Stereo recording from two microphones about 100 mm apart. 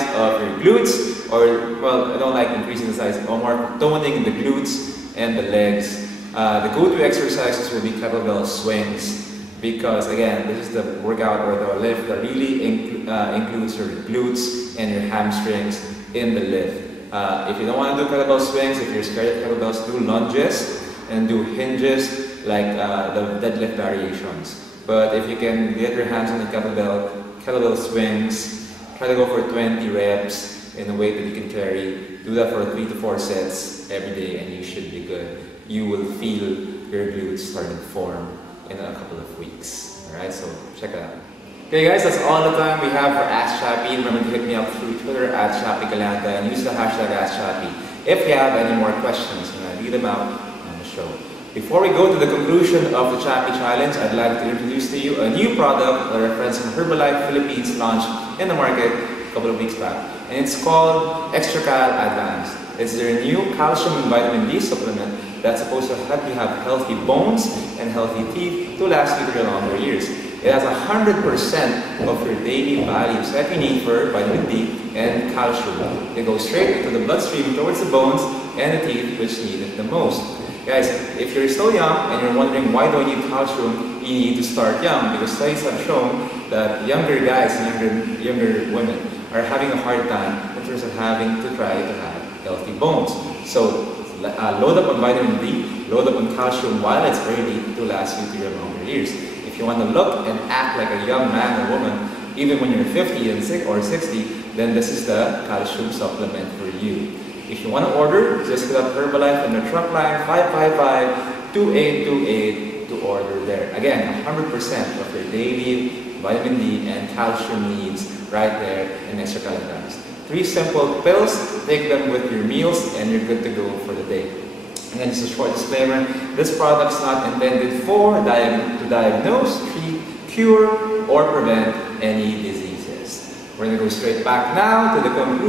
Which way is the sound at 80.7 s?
5° right (ahead or behind).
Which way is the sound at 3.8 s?
5° right (ahead or behind).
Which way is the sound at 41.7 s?
5° right (ahead or behind).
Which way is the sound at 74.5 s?
10° right (ahead or behind).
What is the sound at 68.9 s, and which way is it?
A man's voice, 5° right (ahead or behind).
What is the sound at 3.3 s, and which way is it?
A man's voice, 20° right (ahead or behind).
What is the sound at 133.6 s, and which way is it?
A man's voice, 5° right (ahead or behind).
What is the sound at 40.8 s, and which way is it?
A man's voice, 15° right (ahead or behind).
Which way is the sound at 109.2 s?
5° right (ahead or behind).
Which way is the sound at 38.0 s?
25° right (ahead or behind).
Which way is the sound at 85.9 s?
20° right (ahead or behind).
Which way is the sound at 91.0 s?
10° right (ahead or behind).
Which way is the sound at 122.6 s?
5° right (ahead or behind).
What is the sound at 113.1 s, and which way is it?
A man's voice, 20° right (ahead or behind).